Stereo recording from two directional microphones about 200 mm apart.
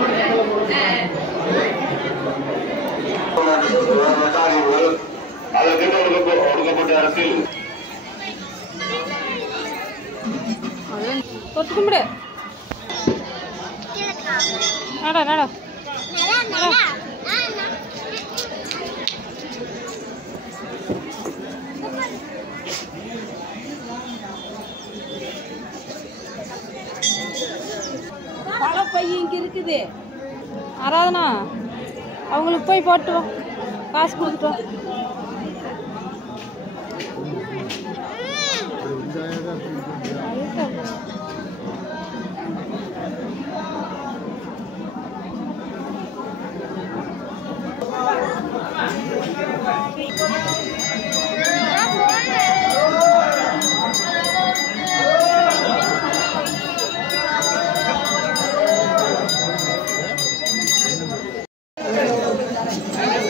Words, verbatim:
தொட்டுக்கும்பிடு. நட நட பழப்பை இங்க இருக்குது. ஆராதனா அவங்களுக்கு போய் போட்டு வா, காசு கொடுத்துட்டு வா.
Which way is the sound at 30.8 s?
10° left (ahead or behind).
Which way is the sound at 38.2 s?
Centre (ahead or behind).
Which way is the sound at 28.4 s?
25° right (ahead or behind).